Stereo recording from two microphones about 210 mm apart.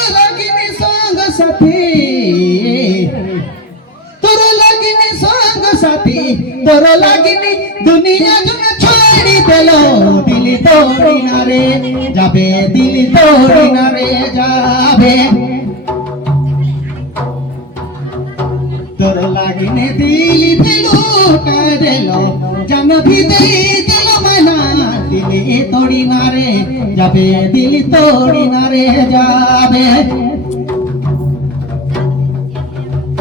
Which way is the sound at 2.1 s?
45° left (ahead or behind).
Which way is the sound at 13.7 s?
45° left (ahead or behind).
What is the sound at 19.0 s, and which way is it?
Music, 50° left (ahead or behind).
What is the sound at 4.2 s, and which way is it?
Music, 50° left (ahead or behind).